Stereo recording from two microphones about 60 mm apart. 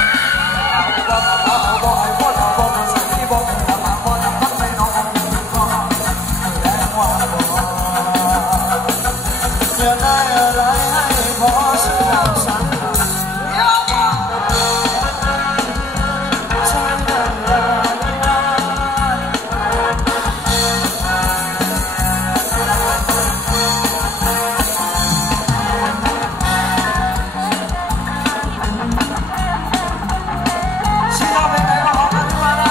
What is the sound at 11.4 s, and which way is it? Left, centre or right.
Music, centre.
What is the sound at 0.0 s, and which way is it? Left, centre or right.
Music, left.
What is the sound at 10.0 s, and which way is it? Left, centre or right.
Music, left.